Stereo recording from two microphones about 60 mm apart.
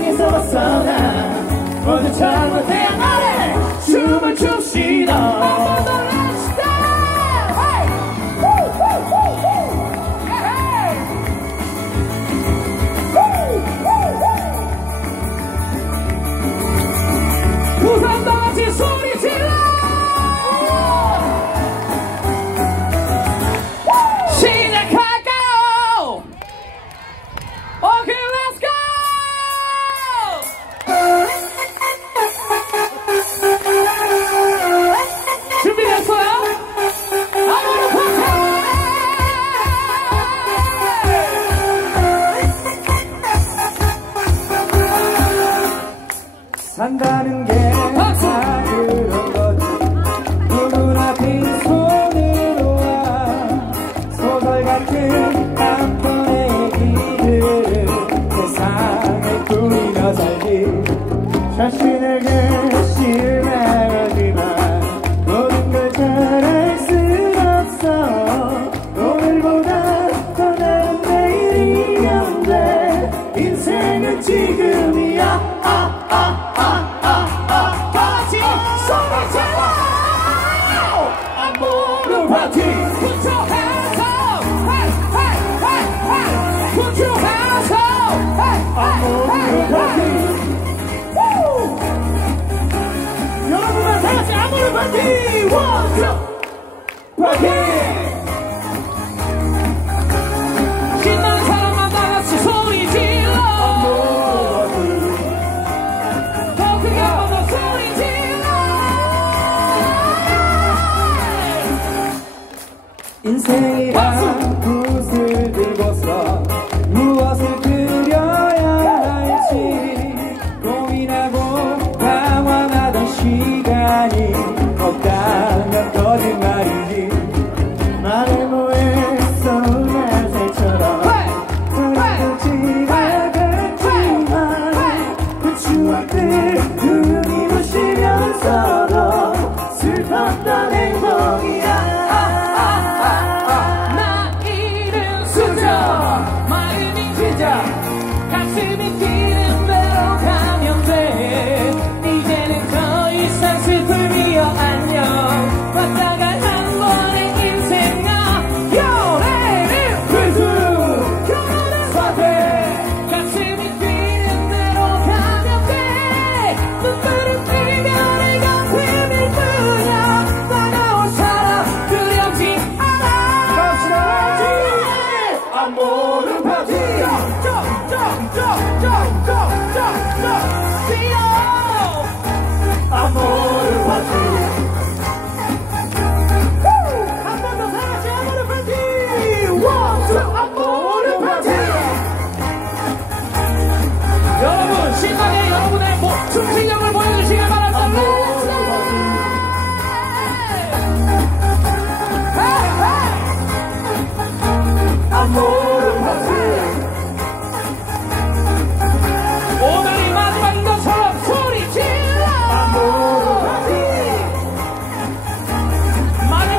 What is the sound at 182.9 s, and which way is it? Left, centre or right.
Music, left.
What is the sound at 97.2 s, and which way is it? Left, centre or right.
Speech, left.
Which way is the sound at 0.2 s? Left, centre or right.
Left.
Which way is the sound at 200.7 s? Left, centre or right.
Left.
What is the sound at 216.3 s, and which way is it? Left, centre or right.
Music, left.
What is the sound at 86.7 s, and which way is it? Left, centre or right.
Music, left.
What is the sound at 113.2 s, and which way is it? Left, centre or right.
Music, left.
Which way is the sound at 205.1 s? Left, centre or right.
Left.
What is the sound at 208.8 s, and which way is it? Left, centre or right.
Music, left.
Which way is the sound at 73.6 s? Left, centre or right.
Left.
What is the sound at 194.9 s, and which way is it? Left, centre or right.
Music, left.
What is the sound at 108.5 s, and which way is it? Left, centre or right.
Music, left.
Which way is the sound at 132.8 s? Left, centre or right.
Left.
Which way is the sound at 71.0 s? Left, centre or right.
Left.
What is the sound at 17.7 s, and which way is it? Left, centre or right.
Music, left.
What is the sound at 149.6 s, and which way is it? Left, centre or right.
Music, left.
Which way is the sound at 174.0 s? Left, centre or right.
Left.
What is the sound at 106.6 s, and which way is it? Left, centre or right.
Music, left.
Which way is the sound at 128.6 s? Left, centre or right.
Left.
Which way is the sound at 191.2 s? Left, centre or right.
Left.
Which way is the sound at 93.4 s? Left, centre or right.
Left.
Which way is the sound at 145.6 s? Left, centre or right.
Left.